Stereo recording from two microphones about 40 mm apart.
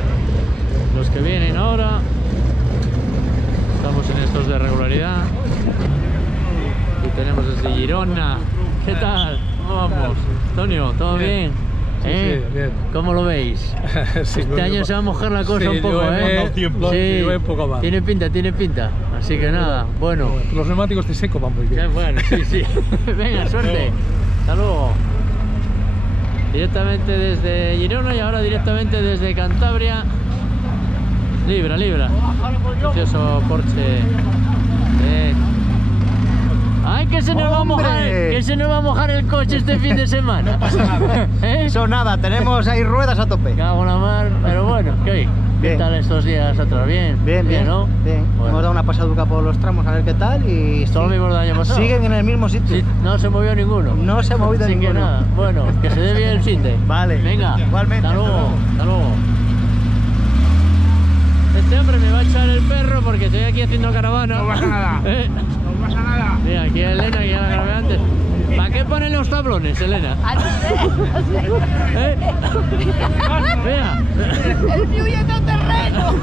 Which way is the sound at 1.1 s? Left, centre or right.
Left.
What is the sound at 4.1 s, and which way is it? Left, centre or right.
Speech, left.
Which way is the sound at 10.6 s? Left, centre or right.
Left.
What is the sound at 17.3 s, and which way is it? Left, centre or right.
Speech, left.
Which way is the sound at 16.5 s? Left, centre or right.
Centre.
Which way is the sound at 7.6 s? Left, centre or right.
Left.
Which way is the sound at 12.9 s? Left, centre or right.
Left.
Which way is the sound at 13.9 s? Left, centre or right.
Left.